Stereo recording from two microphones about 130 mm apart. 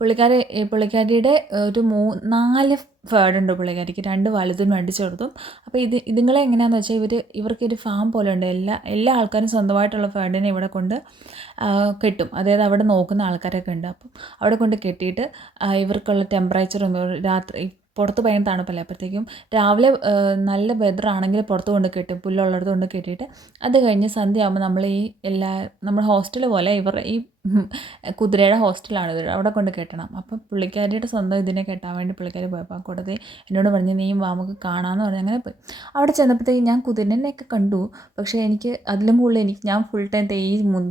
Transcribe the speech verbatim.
പുള്ളിക്കാരി പുള്ളിക്കാരിയുടെ ഒരു മൂ നാല് ഫേർഡുണ്ട് പുള്ളിക്കാരിക്ക്, രണ്ട് വലുതും രണ്ട് ചെറുതും. അപ്പോൾ ഇത് ഇതുങ്ങളെ എങ്ങനെയാണെന്ന് വെച്ചാൽ ഇവർ ഇവർക്കൊരു ഫാം പോലെ ഉണ്ട്. എല്ലാ എല്ലാ ആൾക്കാരും സ്വന്തമായിട്ടുള്ള ഫേർഡിനെ ഇവിടെ കൊണ്ട് കെട്ടും. അതായത് അവിടെ നോക്കുന്ന ആൾക്കാരൊക്കെ ഉണ്ട്. അപ്പം അവിടെ കൊണ്ട് കെട്ടിയിട്ട് ഇവർക്കുള്ള ടെമ്പറേച്ചറും രാത്രി പുറത്ത് ഭയങ്കര തണുപ്പല്ലേ, അപ്പോഴത്തേക്കും രാവിലെ നല്ല വെതറാണെങ്കിൽ പുറത്ത് കൊണ്ട് കെട്ടും, പുല്ലുള്ളിടത്ത് കൊണ്ട് കെട്ടിയിട്ട് അത് കഴിഞ്ഞ് സന്ധ്യ ആകുമ്പോൾ നമ്മൾ ഈ എല്ലാ നമ്മുടെ ഹോസ്റ്റൽ പോലെ ഇവർ ഈ കുതിരയുടെ ഹോസ്റ്റലാണ് ഇത്, അവിടെ കൊണ്ട് കെട്ടണം. അപ്പം പുള്ളിക്കാരിയുടെ സ്വന്തം ഇതിനെ കെട്ടാൻ വേണ്ടി പുള്ളിക്കാരി പോയപ്പോൾ ആ കൂട്ടത്തിൽ എന്നോട് പറഞ്ഞ് നീയും വാ നമുക്ക് കാണാമെന്ന് പറഞ്ഞ് അങ്ങനെ പോയി. അവിടെ ചെന്നപ്പോഴത്തേക്കും ഞാൻ കുതിരനെയൊക്കെ കണ്ടു, പക്ഷേ എനിക്ക് അതിലും കൂടുതൽ എനിക്ക് ഞാൻ ഫുൾ ടൈം ഈ മുന്തി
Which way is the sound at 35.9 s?
25° right (ahead or behind).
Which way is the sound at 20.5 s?
45° right (ahead or behind).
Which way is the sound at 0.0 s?
45° right (ahead or behind).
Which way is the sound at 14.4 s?
40° right (ahead or behind).